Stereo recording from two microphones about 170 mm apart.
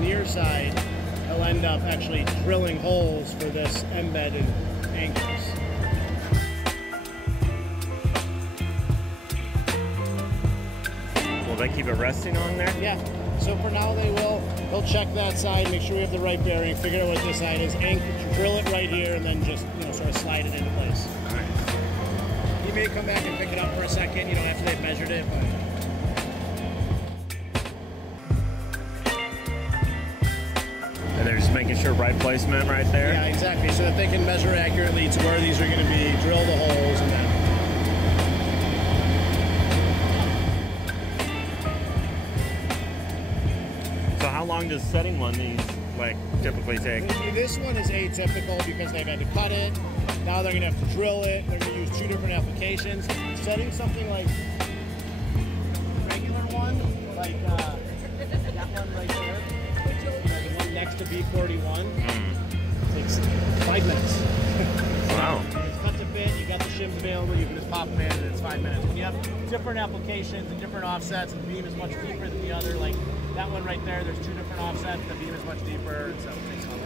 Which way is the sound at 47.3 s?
55° left (ahead or behind).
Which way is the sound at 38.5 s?
5° right (ahead or behind).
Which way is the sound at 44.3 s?
15° left (ahead or behind).